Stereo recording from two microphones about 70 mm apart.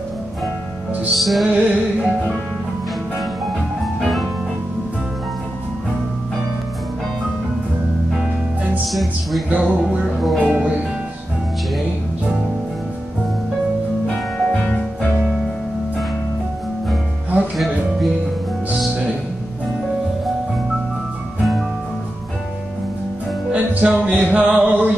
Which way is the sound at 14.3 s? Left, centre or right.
Centre.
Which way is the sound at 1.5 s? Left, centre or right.
Centre.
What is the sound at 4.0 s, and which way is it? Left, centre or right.
Music, centre.